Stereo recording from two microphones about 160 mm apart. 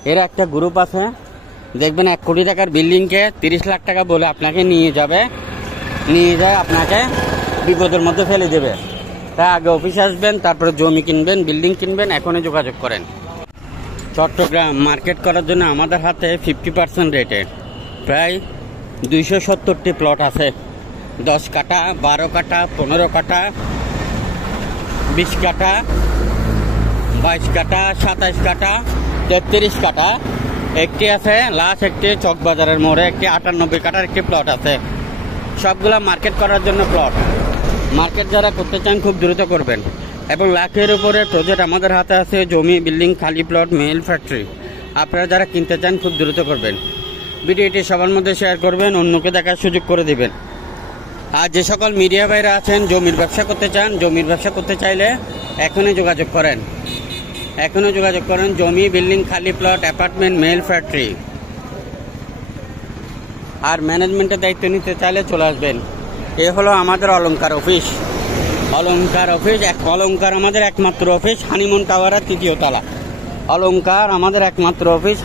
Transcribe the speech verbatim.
এরা একটা গ্রুপ আছে, দেখবেন এক কোটি টাকার বিল্ডিংকে তিরিশ লাখ টাকা বলে আপনাকে নিয়ে যাবে, নিয়ে যায় আপনাকে বিপদের মধ্যে ফেলে দেবে। তাই আগে অফিসে আসবেন, তারপরে জমি কিনবেন, বিল্ডিং কিনবেন, এখনই যোগাযোগ করেন। চট্টগ্রাম মার্কেট করার জন্য আমাদের হাতে ফিফটি পার্সেন্ট রেটে প্রায় দুইশো সত্তরটি প্লট আছে। দশ কাঠা, বারো কাঠা, পনেরো কাঠা, বিশ কাঠা, বাইশ কাঠা, সাতাইশ কাঠা, তেত্রিশ কাঠা। একটি আছে লাস্ট, একটি চকবাজারের মোড়ে একটি আটানব্বই কাঠার একটি প্লট আছে। সবগুলা মার্কেট করার জন্য প্লট। মার্কেট যারা করতে চান খুব দ্রুত করবেন। এবং লাখের উপরে প্রজেক্ট আমাদের হাতে আছে, জমি, বিল্ডিং, খালি প্লট, মিল, ফ্যাক্টরি। আপনারা যারা কিনতে চান খুব দ্রুত করবেন। ভিডিওটি সবার মধ্যে শেয়ার করবেন, অন্যকে দেখার সুযোগ করে দিবেন। আর যে সকল মিডিয়া ভাইরা আছেন জমির ব্যবসা করতে চান, জমির ব্যবসা করতে চাইলে এখনই যোগাযোগ করেন, এখনই যোগাযোগ করেন। জমি, বিল্ডিং, খালি প্লট, অ্যাপার্টমেন্ট, মেল, ফ্যাক্টরি। আর ম্যানেজমেন্টের দায়িত্ব নিতে চাইলে চলে আসবেন। এ হলো আমাদের অলংকার অফিস। অলংকার অফিস এক অলংকার আমাদের একমাত্র অফিস, হানিমুন টাওয়ারের তৃতীয় তলা। অলংকার আমাদের একমাত্র অফিস।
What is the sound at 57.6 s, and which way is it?
Speech, 60° left (ahead or behind).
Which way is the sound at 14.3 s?
45° left (ahead or behind).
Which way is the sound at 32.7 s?
55° left (ahead or behind).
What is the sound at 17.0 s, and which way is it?
Speech, 65° left (ahead or behind).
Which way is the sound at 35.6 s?
70° left (ahead or behind).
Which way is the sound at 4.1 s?
30° left (ahead or behind).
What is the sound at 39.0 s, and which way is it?
Speech, 75° left (ahead or behind).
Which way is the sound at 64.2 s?
40° left (ahead or behind).